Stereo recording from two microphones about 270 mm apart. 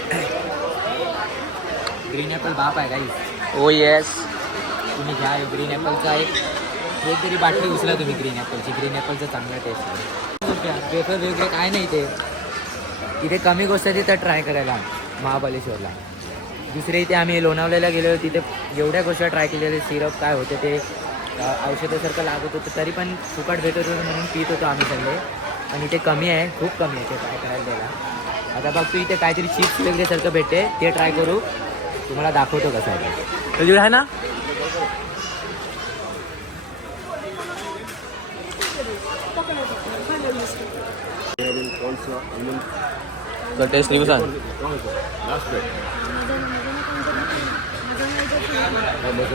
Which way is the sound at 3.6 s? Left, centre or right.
Centre.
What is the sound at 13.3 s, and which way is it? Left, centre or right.
Speech, centre.